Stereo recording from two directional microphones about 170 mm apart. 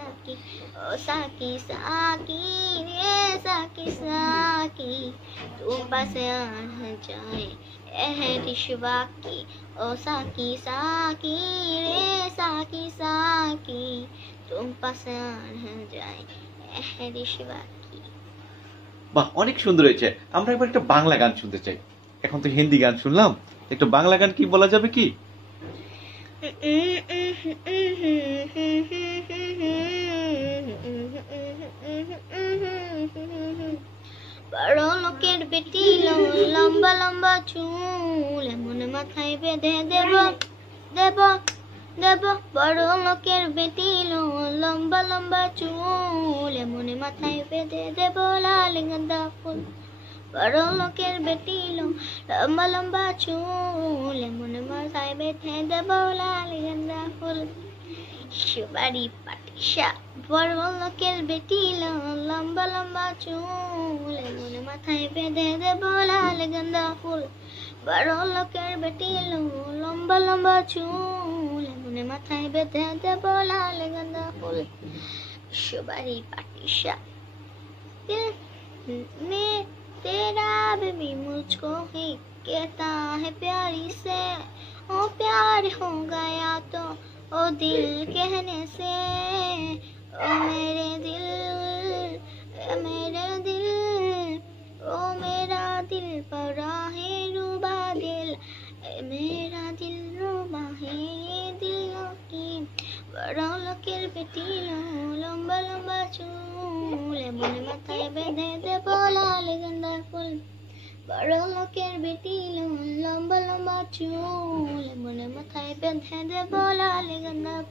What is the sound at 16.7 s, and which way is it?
Child singing, 5° right (ahead or behind).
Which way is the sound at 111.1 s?
50° right (ahead or behind).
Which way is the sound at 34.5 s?
Centre (ahead or behind).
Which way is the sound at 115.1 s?
30° right (ahead or behind).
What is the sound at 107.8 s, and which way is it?
Child singing, 5° right (ahead or behind).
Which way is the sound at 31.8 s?
10° left (ahead or behind).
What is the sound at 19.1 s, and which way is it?
Speech, 20° right (ahead or behind).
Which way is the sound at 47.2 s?
10° right (ahead or behind).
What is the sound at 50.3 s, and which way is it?
Child singing, 10° right (ahead or behind).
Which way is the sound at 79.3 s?
5° right (ahead or behind).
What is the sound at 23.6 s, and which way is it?
A man's voice, 25° right (ahead or behind).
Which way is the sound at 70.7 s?
10° right (ahead or behind).